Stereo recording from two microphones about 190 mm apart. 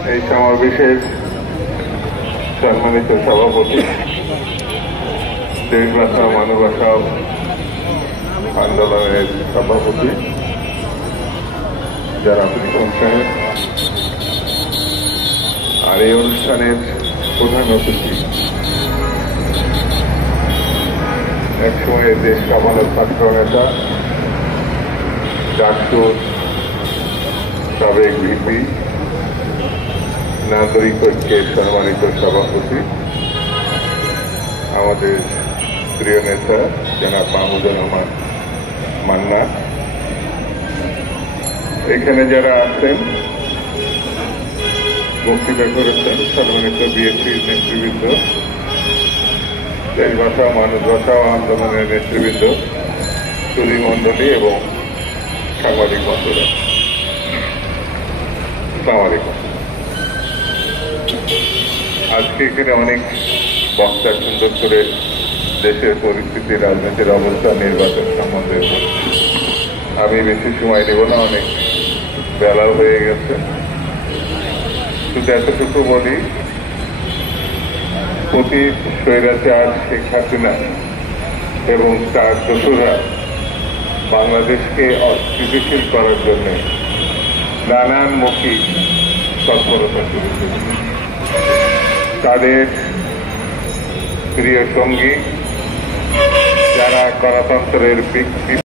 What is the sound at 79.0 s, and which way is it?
Speech, 50° left (ahead or behind).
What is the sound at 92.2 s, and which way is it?
Speech, 50° left (ahead or behind).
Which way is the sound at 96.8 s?
40° left (ahead or behind).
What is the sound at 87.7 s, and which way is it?
Speech, 55° left (ahead or behind).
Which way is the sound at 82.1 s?
55° left (ahead or behind).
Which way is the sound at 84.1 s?
50° left (ahead or behind).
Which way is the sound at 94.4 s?
55° left (ahead or behind).